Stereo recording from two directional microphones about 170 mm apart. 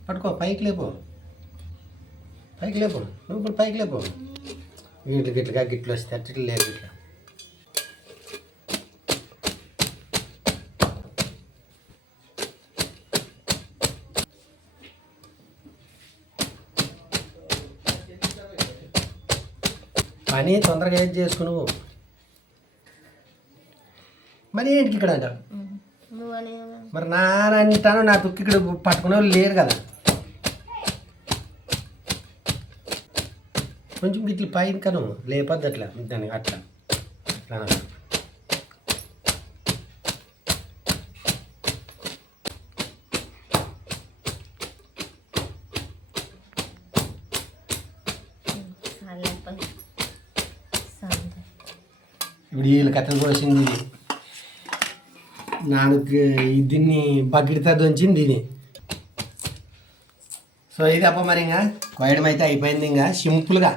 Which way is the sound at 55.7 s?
55° right (ahead or behind).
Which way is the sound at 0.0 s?
10° right (ahead or behind).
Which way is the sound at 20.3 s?
20° right (ahead or behind).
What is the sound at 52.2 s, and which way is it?
Speech, 30° right (ahead or behind).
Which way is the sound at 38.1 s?
Centre (ahead or behind).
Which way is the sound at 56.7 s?
35° right (ahead or behind).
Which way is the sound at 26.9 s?
20° right (ahead or behind).